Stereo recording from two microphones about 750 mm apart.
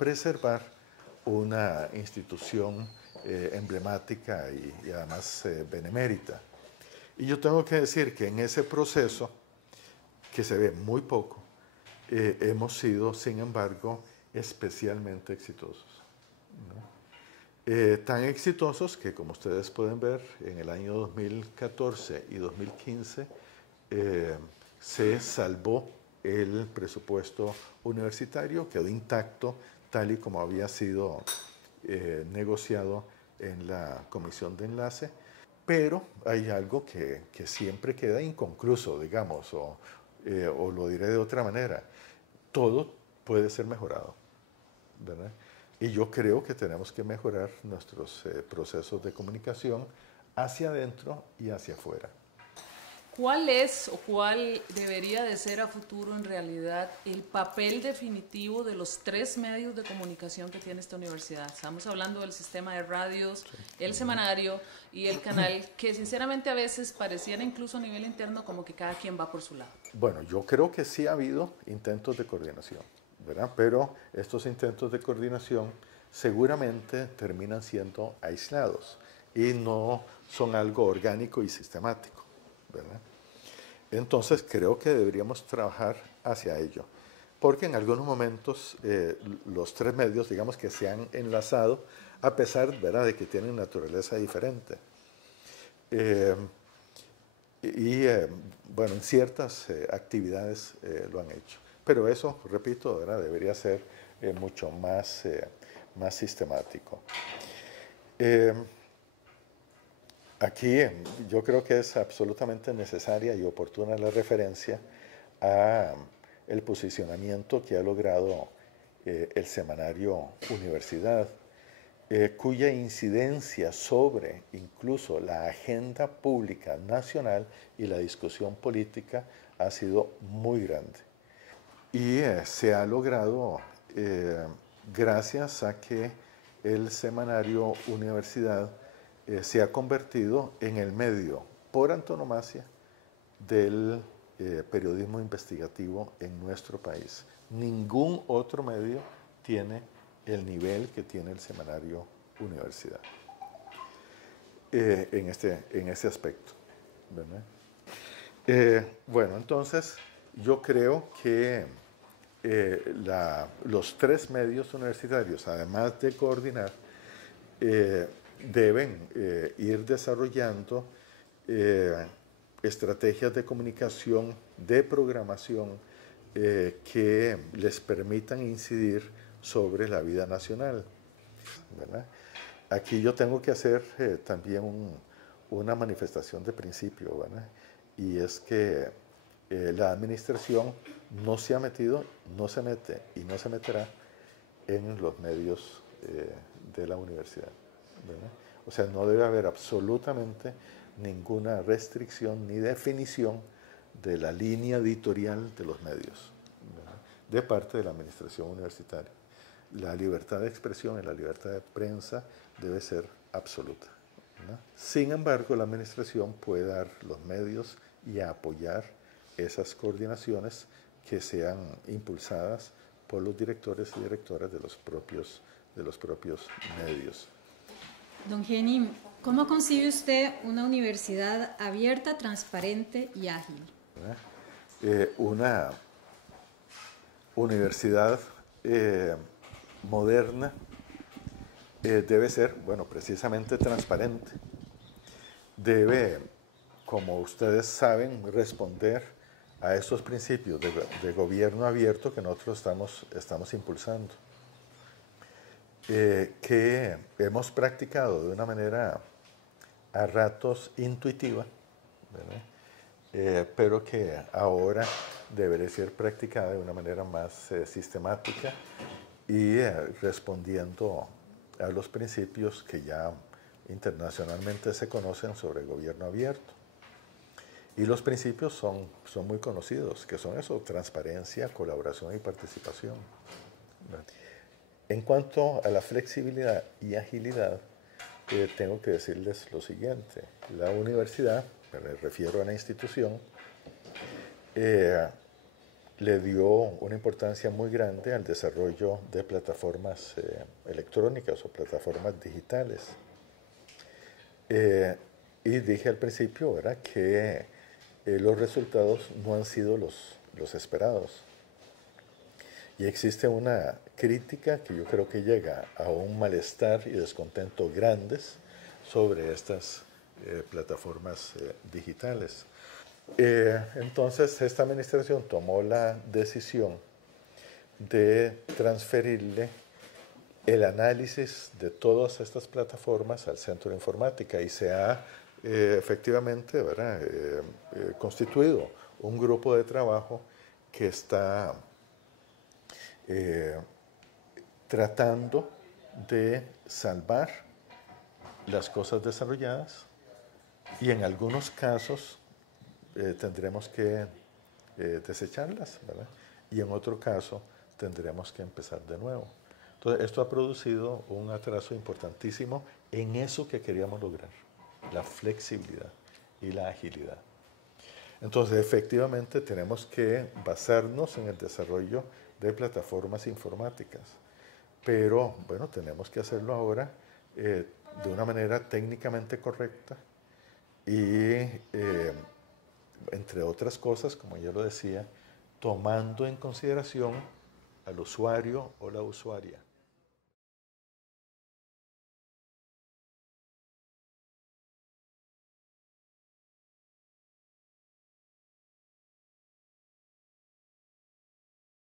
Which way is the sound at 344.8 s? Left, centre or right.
Left.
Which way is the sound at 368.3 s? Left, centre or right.
Left.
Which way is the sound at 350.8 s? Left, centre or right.
Left.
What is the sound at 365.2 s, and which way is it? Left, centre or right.
Speech, left.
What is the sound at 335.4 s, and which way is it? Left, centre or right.
Speech, left.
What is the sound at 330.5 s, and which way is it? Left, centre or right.
Speech, left.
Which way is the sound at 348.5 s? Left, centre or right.
Left.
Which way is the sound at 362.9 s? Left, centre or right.
Left.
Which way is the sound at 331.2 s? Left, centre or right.
Left.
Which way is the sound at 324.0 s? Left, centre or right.
Left.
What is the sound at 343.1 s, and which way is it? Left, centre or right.
Speech, left.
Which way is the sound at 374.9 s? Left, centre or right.
Left.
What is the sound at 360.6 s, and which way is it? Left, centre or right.
Speech, left.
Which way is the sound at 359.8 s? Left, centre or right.
Left.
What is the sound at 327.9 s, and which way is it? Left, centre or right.
Speech, left.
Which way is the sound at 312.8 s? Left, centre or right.
Left.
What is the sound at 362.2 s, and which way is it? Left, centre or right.
Speech, left.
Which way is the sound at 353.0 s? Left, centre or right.
Left.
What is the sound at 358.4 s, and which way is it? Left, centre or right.
Speech, left.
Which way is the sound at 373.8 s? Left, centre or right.
Left.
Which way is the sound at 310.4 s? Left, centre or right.
Left.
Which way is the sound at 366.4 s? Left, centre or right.
Left.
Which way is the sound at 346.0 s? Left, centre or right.
Left.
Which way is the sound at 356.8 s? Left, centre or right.
Left.